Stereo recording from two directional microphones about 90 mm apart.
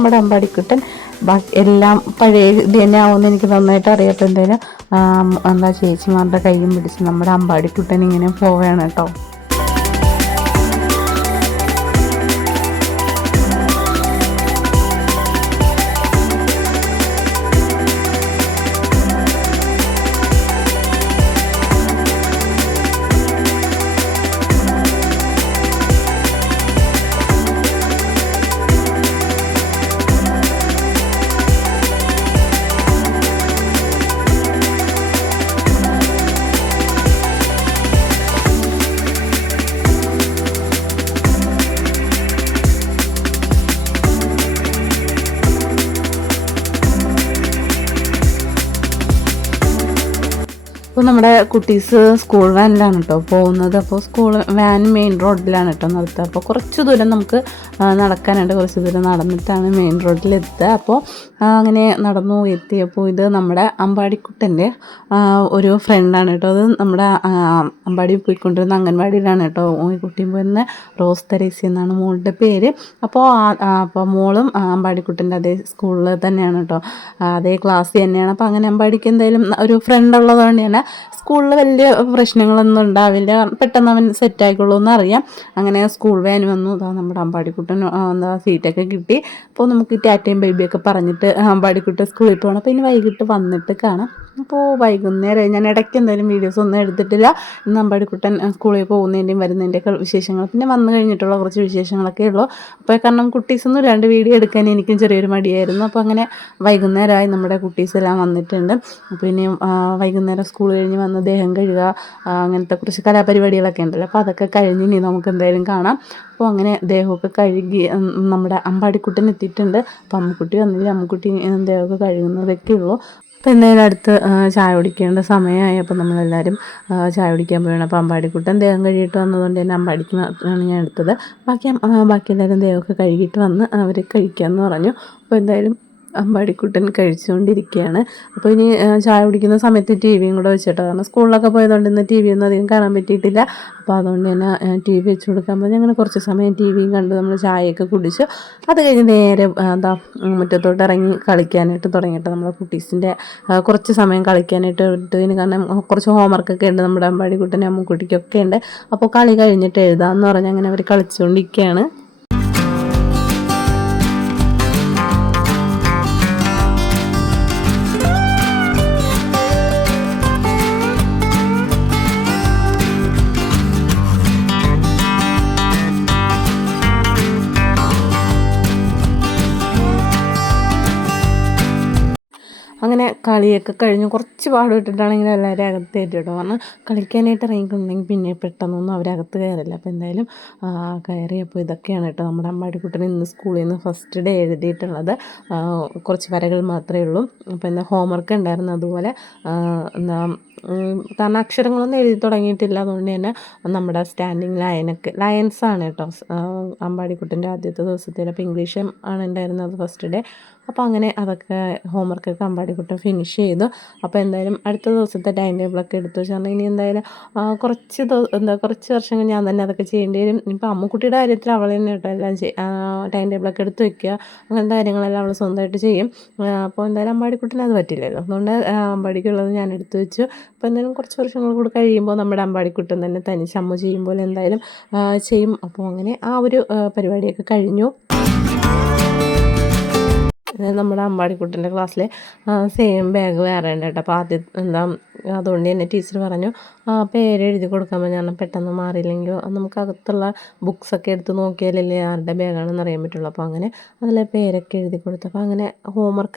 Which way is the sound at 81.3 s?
30° left (ahead or behind).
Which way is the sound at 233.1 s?
35° left (ahead or behind).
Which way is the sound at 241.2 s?
10° left (ahead or behind).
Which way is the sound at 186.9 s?
30° left (ahead or behind).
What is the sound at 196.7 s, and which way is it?
A woman's voice, 40° left (ahead or behind).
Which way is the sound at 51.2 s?
30° left (ahead or behind).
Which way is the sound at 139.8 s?
40° left (ahead or behind).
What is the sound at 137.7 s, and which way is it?
A woman's voice, 45° left (ahead or behind).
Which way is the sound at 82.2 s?
50° left (ahead or behind).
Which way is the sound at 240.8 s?
20° left (ahead or behind).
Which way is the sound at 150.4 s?
40° left (ahead or behind).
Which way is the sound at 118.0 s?
15° left (ahead or behind).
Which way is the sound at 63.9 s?
25° left (ahead or behind).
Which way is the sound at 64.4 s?
35° left (ahead or behind).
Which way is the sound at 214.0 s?
30° left (ahead or behind).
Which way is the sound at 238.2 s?
Centre (ahead or behind).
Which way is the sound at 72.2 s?
35° left (ahead or behind).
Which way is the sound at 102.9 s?
20° left (ahead or behind).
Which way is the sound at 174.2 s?
Centre (ahead or behind).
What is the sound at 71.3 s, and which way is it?
Speech, 45° left (ahead or behind).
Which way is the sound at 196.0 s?
45° left (ahead or behind).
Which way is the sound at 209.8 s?
25° left (ahead or behind).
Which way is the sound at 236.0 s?
40° left (ahead or behind).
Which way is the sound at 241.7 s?
30° left (ahead or behind).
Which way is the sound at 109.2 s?
30° left (ahead or behind).